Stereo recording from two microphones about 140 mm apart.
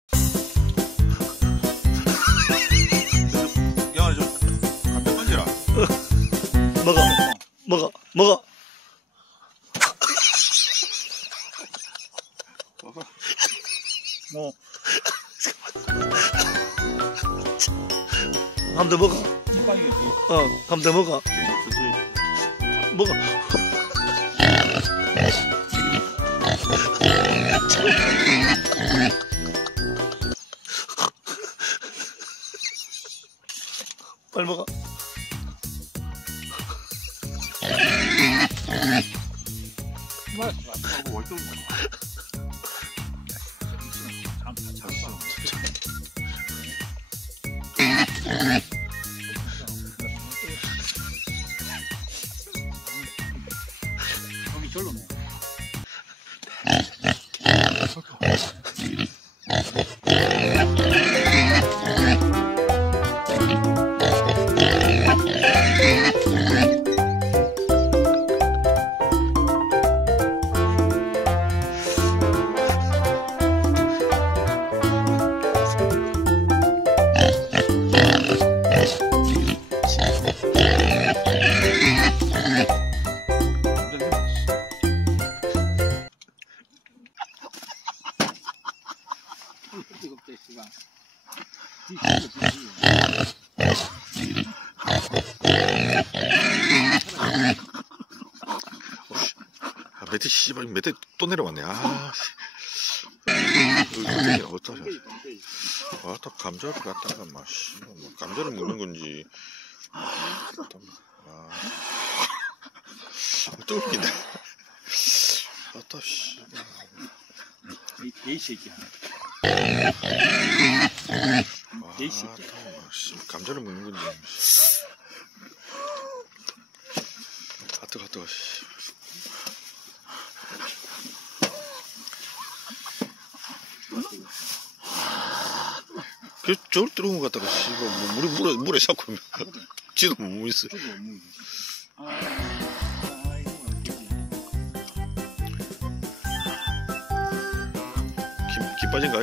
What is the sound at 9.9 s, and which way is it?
Cough, 20° left (ahead or behind).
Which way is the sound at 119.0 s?
Centre (ahead or behind).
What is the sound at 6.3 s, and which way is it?
Music, centre (ahead or behind).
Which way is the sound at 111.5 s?
75° right (ahead or behind).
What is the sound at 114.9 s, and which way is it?
Wheeze, 45° right (ahead or behind).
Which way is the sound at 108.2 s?
25° right (ahead or behind).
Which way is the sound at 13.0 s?
30° left (ahead or behind).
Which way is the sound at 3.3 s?
Centre (ahead or behind).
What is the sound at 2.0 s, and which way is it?
Music, 15° left (ahead or behind).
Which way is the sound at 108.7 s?
50° right (ahead or behind).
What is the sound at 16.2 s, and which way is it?
Music, 25° left (ahead or behind).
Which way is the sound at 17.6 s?
25° left (ahead or behind).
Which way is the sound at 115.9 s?
55° right (ahead or behind).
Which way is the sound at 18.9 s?
20° left (ahead or behind).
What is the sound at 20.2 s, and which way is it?
Speech, 20° left (ahead or behind).